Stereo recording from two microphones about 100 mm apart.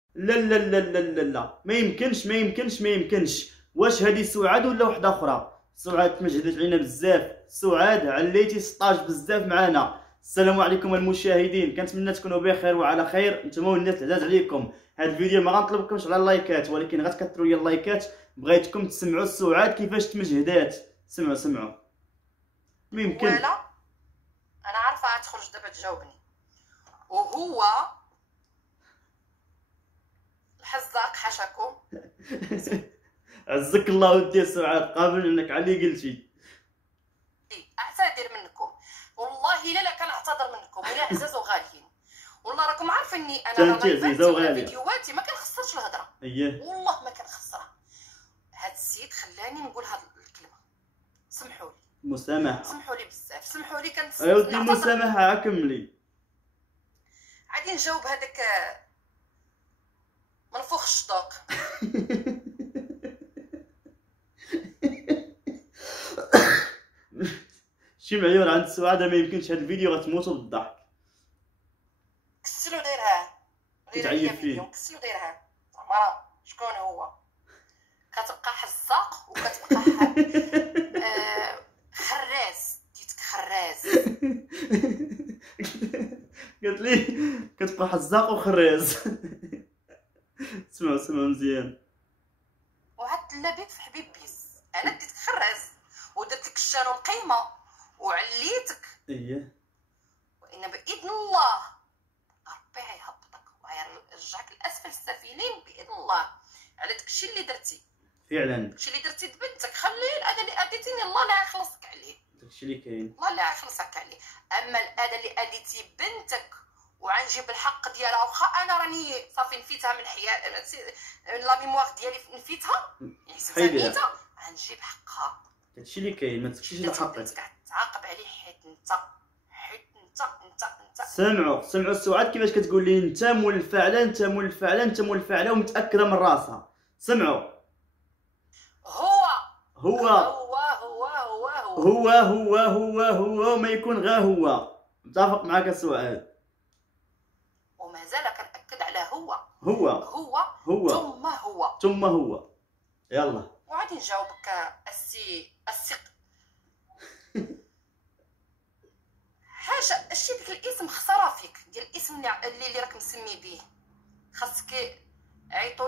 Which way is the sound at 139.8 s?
5° right (ahead or behind).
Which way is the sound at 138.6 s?
20° right (ahead or behind).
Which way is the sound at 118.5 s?
20° right (ahead or behind).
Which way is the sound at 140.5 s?
20° right (ahead or behind).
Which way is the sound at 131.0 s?
Centre (ahead or behind).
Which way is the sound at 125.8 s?
Centre (ahead or behind).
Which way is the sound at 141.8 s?
5° right (ahead or behind).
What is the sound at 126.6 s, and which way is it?
A woman's voice, 20° right (ahead or behind).